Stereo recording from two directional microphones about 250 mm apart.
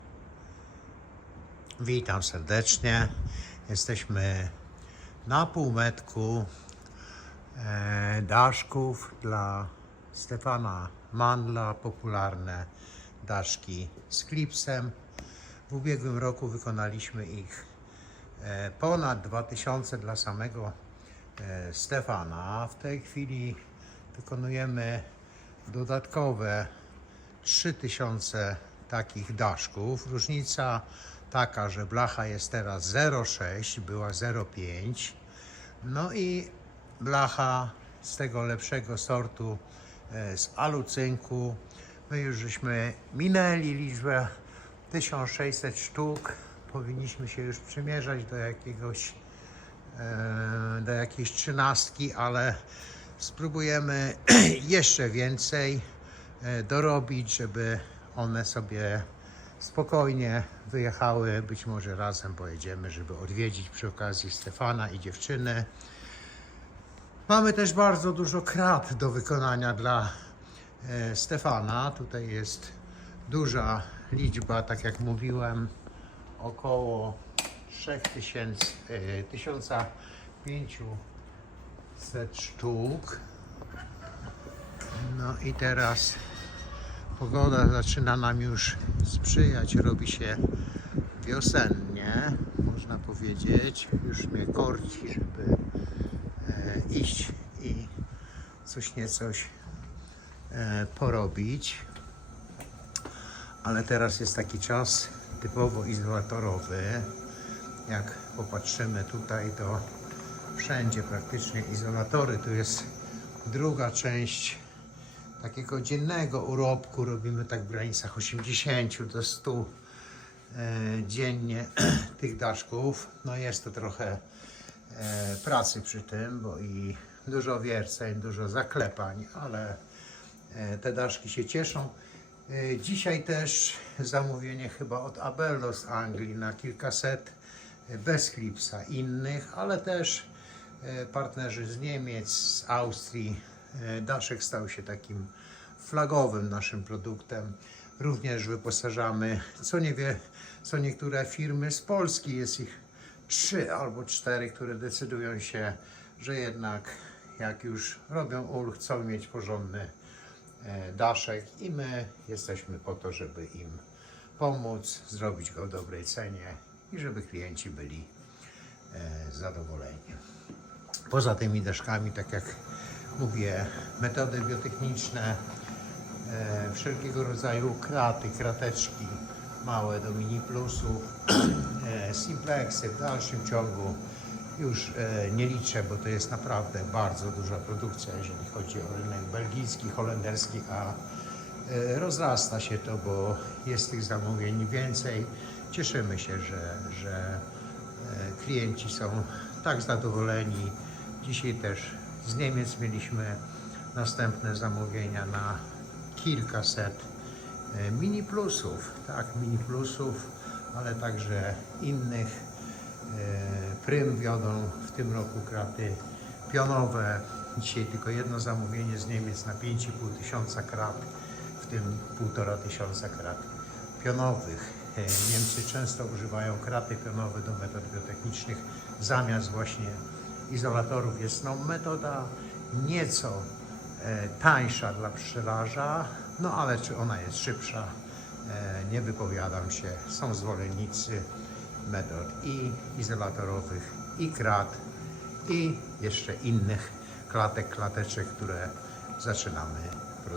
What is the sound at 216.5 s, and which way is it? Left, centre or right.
Speech, centre.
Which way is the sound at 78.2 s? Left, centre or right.
Centre.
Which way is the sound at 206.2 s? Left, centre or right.
Centre.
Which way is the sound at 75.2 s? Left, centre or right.
Centre.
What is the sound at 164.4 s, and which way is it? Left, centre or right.
Speech, centre.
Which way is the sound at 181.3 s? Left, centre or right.
Centre.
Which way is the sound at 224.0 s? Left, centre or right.
Centre.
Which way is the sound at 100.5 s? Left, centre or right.
Centre.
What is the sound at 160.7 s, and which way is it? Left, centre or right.
Speech, centre.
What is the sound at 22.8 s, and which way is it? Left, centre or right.
Speech, centre.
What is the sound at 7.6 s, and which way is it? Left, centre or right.
Speech, centre.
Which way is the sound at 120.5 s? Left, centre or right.
Centre.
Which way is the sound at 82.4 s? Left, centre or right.
Centre.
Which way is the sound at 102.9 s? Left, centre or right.
Centre.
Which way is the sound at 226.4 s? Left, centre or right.
Centre.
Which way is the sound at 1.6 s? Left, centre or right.
Centre.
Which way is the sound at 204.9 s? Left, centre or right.
Centre.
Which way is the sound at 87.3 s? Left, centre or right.
Centre.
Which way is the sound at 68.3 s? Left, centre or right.
Centre.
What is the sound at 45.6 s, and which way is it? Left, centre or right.
Speech, centre.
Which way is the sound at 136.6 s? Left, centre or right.
Centre.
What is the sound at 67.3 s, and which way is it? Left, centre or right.
Speech, centre.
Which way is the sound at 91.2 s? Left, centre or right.
Centre.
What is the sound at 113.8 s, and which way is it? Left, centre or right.
Speech, centre.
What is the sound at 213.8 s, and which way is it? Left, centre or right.
Speech, centre.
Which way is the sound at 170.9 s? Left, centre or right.
Centre.